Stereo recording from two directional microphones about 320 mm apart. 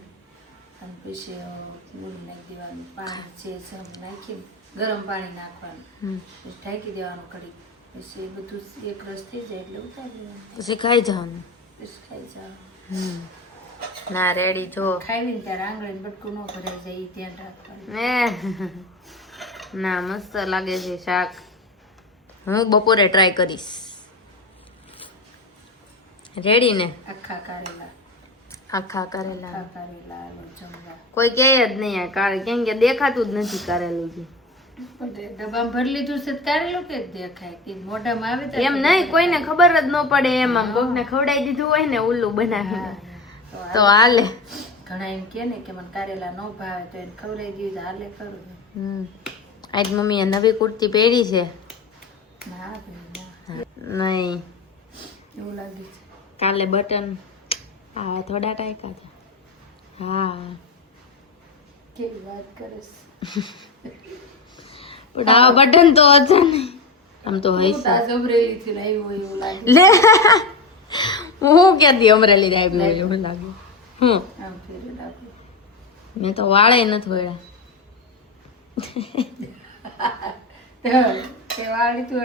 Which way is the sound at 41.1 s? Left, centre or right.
Centre.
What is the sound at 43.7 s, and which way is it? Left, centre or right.
A woman's voice, centre.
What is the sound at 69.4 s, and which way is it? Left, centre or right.
A woman's voice, centre.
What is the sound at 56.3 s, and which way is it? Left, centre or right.
Speech, centre.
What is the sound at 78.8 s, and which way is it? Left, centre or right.
A woman's voice, centre.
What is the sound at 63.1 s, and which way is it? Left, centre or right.
A woman's voice, centre.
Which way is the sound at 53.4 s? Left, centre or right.
Centre.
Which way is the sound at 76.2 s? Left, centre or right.
Centre.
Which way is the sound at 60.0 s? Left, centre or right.
Centre.